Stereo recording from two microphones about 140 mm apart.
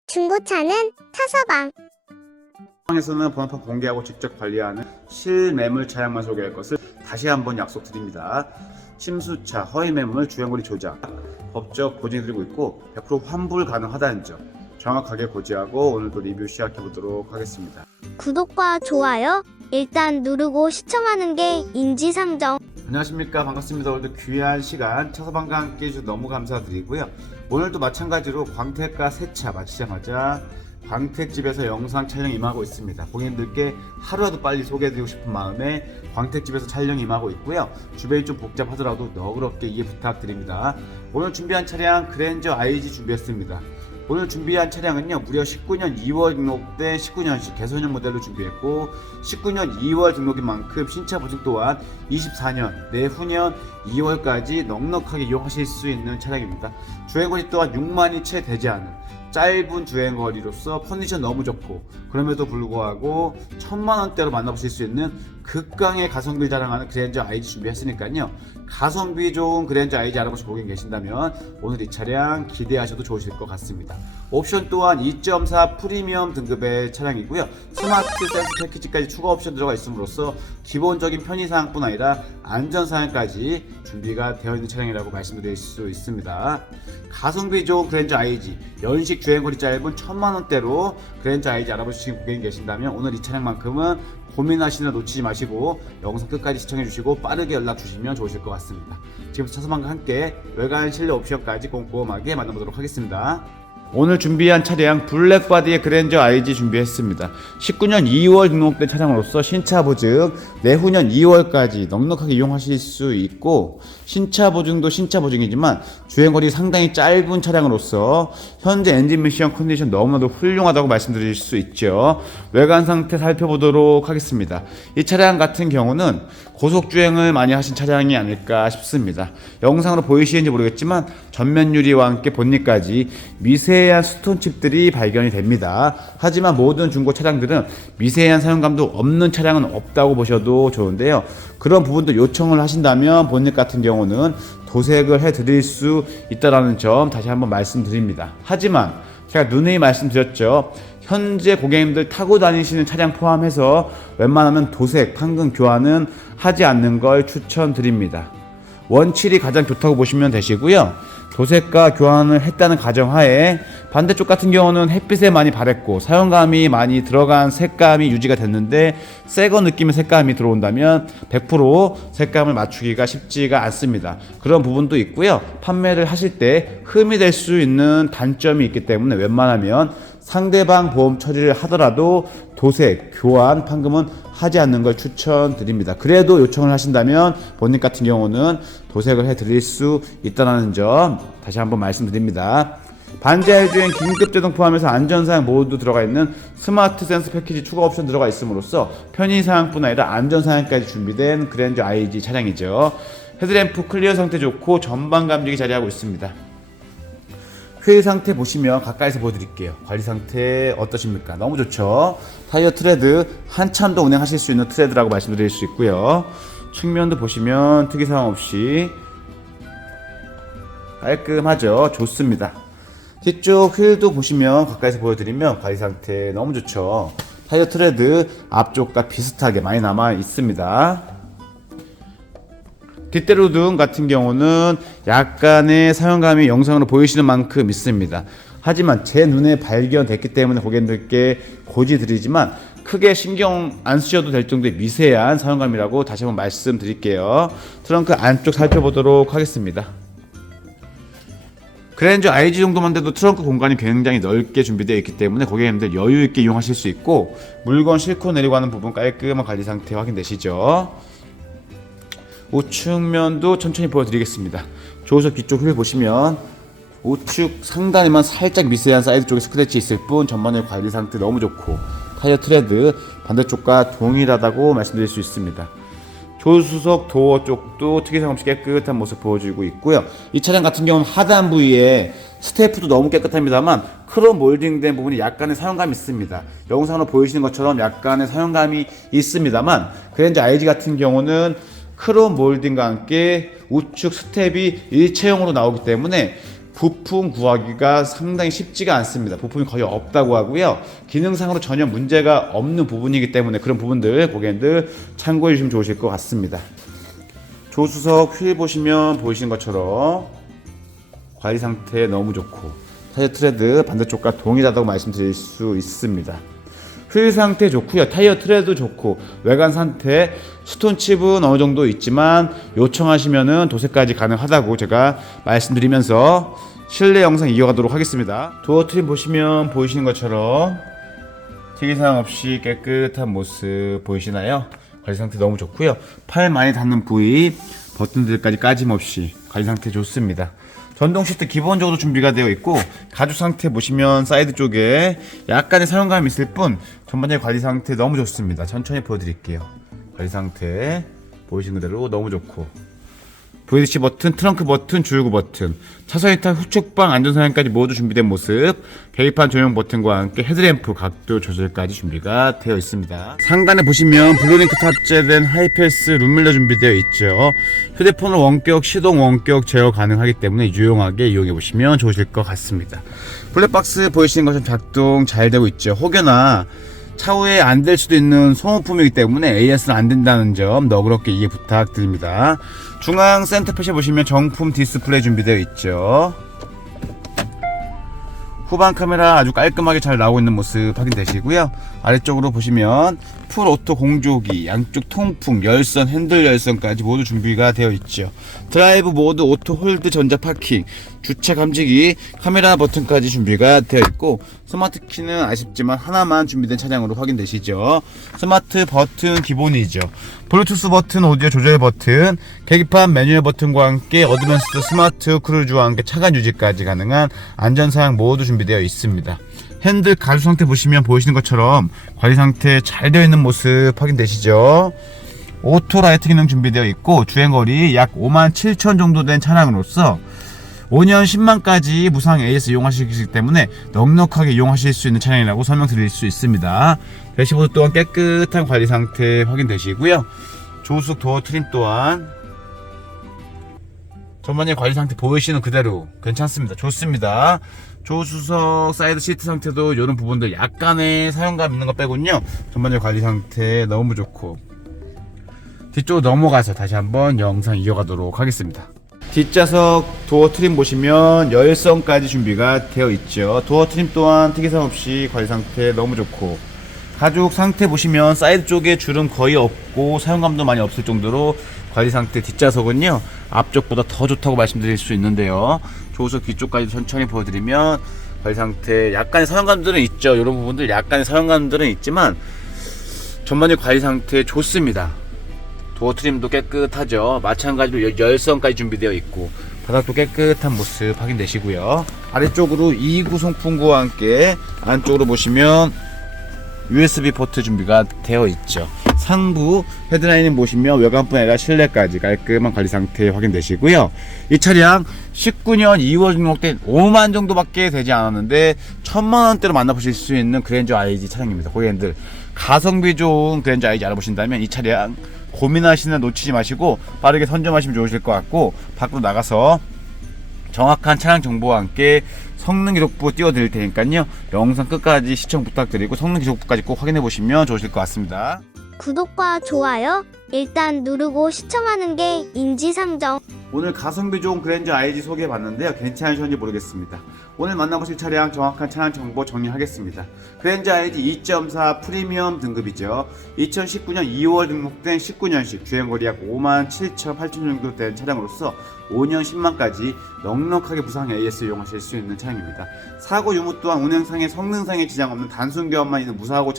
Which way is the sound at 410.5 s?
25° right (ahead or behind).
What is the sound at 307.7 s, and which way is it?
Speech, 20° right (ahead or behind).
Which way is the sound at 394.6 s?
45° right (ahead or behind).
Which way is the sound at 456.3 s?
10° right (ahead or behind).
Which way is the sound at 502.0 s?
Centre (ahead or behind).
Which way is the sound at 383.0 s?
Centre (ahead or behind).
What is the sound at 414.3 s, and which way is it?
Music, centre (ahead or behind).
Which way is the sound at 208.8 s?
20° right (ahead or behind).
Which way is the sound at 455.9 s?
5° left (ahead or behind).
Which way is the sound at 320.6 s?
Centre (ahead or behind).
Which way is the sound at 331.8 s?
10° right (ahead or behind).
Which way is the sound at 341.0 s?
20° right (ahead or behind).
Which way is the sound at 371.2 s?
10° right (ahead or behind).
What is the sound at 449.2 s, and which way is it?
Speech, 30° left (ahead or behind).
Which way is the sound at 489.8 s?
20° left (ahead or behind).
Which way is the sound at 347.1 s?
15° left (ahead or behind).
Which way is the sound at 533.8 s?
20° right (ahead or behind).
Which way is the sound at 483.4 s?
10° left (ahead or behind).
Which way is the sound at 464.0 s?
5° right (ahead or behind).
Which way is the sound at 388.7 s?
15° right (ahead or behind).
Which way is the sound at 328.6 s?
5° right (ahead or behind).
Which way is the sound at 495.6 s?
35° right (ahead or behind).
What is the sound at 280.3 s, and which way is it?
A man's voice, 35° right (ahead or behind).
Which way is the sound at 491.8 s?
15° right (ahead or behind).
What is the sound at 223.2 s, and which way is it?
Speech, 30° right (ahead or behind).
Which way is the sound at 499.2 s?
50° right (ahead or behind).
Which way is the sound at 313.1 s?
25° right (ahead or behind).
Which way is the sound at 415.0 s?
30° right (ahead or behind).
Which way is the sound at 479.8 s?
5° right (ahead or behind).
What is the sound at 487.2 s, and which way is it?
A man's voice, 5° left (ahead or behind).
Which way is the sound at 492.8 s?
35° right (ahead or behind).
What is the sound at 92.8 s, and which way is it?
Speech, 25° right (ahead or behind).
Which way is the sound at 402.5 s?
55° right (ahead or behind).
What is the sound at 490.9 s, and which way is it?
A man's voice, centre (ahead or behind).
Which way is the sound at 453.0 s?
25° left (ahead or behind).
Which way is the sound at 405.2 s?
25° right (ahead or behind).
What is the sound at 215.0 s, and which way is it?
Speech, 5° right (ahead or behind).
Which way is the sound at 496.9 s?
5° right (ahead or behind).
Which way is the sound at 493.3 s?
20° right (ahead or behind).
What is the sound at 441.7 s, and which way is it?
Speech, 10° left (ahead or behind).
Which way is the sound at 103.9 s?
5° right (ahead or behind).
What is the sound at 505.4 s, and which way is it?
Speech, 10° right (ahead or behind).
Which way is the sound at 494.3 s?
35° right (ahead or behind).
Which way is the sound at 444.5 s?
Centre (ahead or behind).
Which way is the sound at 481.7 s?
20° left (ahead or behind).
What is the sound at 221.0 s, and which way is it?
Speech, 15° right (ahead or behind).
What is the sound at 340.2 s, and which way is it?
Speech, 10° right (ahead or behind).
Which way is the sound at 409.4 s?
75° right (ahead or behind).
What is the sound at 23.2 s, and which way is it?
Speech, 25° right (ahead or behind).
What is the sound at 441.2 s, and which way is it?
Speech, 10° right (ahead or behind).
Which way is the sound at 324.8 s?
Centre (ahead or behind).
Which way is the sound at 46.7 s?
25° right (ahead or behind).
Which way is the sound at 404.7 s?
40° right (ahead or behind).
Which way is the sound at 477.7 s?
25° left (ahead or behind).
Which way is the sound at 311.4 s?
15° right (ahead or behind).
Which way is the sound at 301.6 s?
Centre (ahead or behind).